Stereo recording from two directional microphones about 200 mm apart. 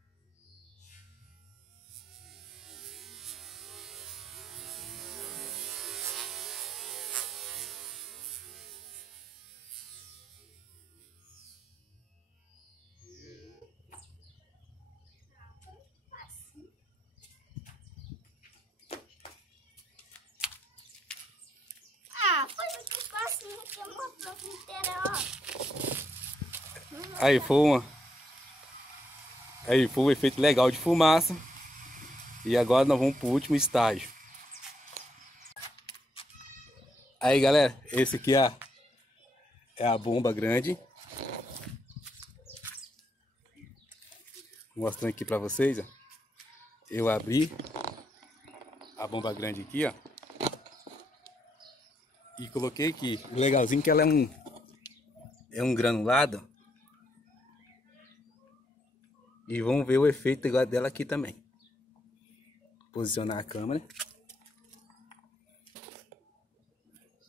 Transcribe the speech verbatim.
Aí fuma. Aí foi um efeito legal de fumaça. E agora nós vamos para o último estágio. Aí galera, esse aqui é a, é a bomba grande. Mostrando aqui para vocês, ó. Eu abri a bomba grande aqui, ó. E coloquei aqui. O legalzinho é que ela é um é um granulado. E vamos ver o efeito dela aqui também. Posicionar a câmera.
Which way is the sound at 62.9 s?
25° left (ahead or behind).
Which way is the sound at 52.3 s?
20° left (ahead or behind).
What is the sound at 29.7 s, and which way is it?
Speech, centre (ahead or behind).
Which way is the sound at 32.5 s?
Centre (ahead or behind).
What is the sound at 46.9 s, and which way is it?
Speech, 10° left (ahead or behind).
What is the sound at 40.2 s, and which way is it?
Speech, 10° left (ahead or behind).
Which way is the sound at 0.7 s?
40° left (ahead or behind).